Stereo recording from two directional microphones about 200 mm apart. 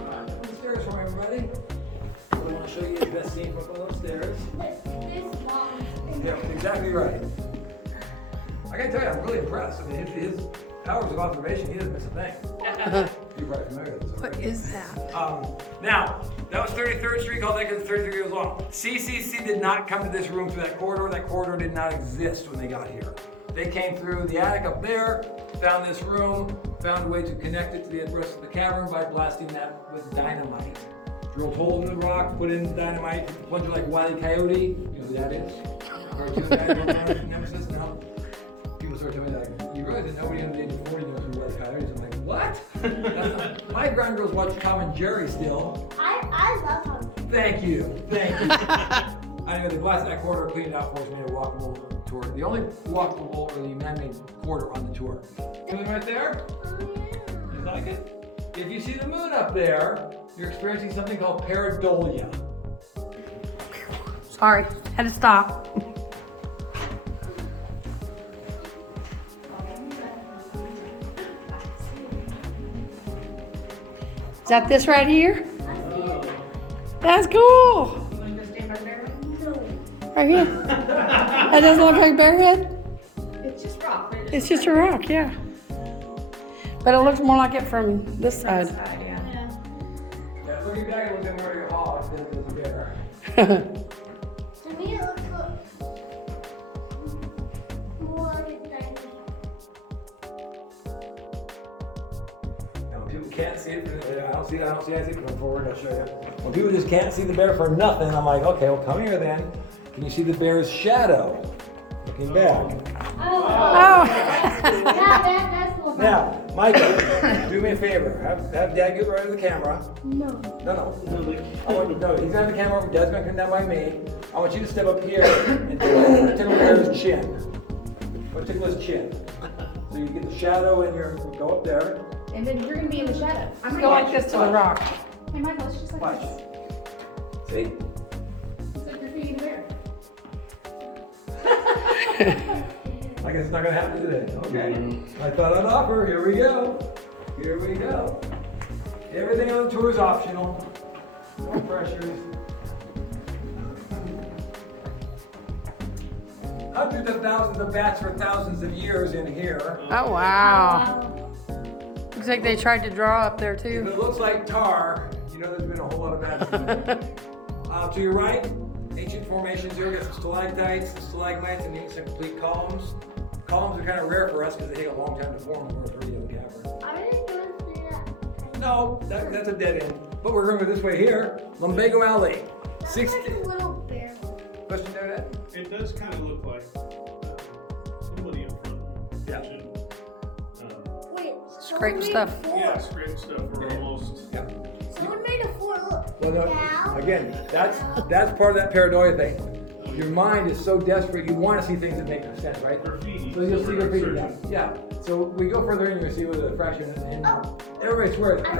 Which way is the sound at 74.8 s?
Centre (ahead or behind).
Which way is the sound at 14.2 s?
Centre (ahead or behind).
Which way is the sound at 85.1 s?
10° right (ahead or behind).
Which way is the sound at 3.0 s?
10° right (ahead or behind).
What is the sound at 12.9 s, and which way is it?
Music, centre (ahead or behind).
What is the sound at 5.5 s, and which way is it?
Music, centre (ahead or behind).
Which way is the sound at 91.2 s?
Centre (ahead or behind).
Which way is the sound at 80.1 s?
20° right (ahead or behind).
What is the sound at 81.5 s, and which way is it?
A woman's voice, 25° right (ahead or behind).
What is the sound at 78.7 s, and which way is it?
Music, centre (ahead or behind).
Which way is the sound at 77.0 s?
Centre (ahead or behind).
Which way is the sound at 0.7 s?
40° right (ahead or behind).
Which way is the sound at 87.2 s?
Centre (ahead or behind).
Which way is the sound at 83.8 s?
Centre (ahead or behind).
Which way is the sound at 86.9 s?
15° right (ahead or behind).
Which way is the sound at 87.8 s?
15° right (ahead or behind).